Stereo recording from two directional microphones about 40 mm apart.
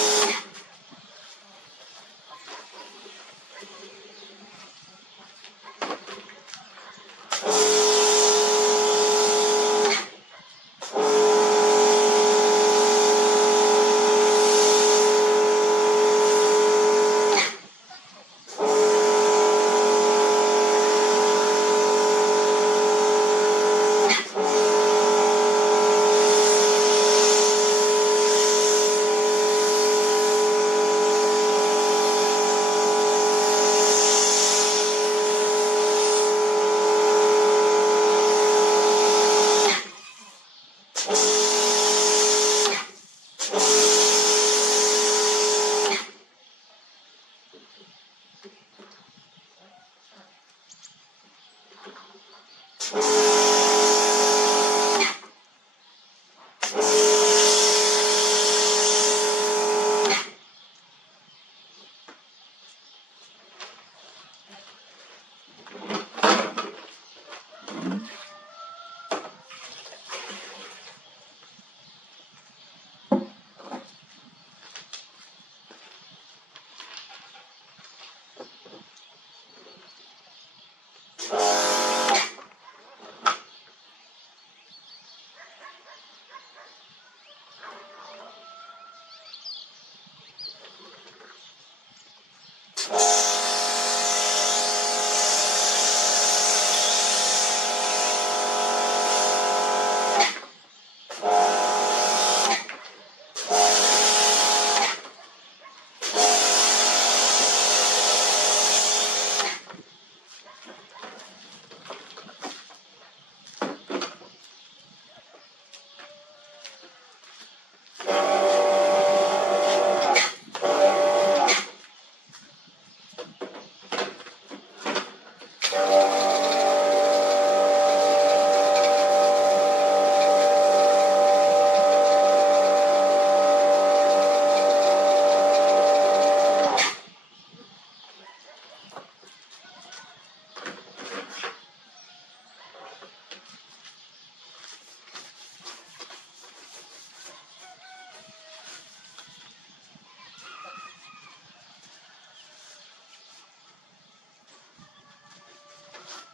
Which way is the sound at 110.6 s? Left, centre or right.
Right.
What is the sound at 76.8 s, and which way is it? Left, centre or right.
Bird, right.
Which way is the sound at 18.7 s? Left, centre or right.
Centre.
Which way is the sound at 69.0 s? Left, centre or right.
Right.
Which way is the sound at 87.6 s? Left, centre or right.
Right.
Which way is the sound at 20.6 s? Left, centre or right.
Centre.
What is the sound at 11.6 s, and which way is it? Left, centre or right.
Vehicle, right.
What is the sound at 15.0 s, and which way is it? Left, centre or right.
Vehicle, left.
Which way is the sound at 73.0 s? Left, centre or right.
Right.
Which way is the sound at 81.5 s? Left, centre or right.
Right.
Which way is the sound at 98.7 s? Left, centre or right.
Centre.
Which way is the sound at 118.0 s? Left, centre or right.
Right.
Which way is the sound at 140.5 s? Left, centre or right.
Right.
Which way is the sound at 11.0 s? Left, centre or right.
Right.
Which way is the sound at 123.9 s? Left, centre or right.
Right.